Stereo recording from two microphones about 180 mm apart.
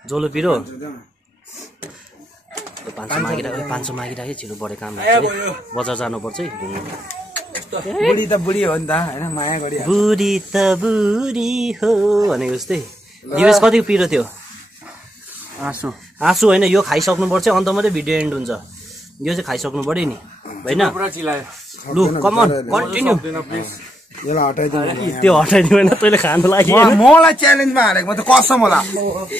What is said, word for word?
जोलो पिरो पाँच सौ मागिरहेको पाँच सौ मागिरहेको छिटो बढे काम बजार जानुपर्छ है घुम्नु बुढी त बुढी हो नि त हैन माया गरी बुढी त बुढी हो भनेको जस्तै दिवेश कति पिरो थियो आँसु आँसु हैन यो खाइसक्नुपर्छ अन्त मात्रै भिडियो एन्ड हुन्छ यो चाहिँ खाइसक्नु पर्यो नि हैन लु कम अन कन्टिन्यू यसलाई हटाइदिनु त्यो हटाइदिनु हैन तैले खानु लागि मलाई च्यालेन्जमा हालेको म त कसम होला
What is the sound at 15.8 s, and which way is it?
Speech, centre (ahead or behind).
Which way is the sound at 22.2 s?
5° right (ahead or behind).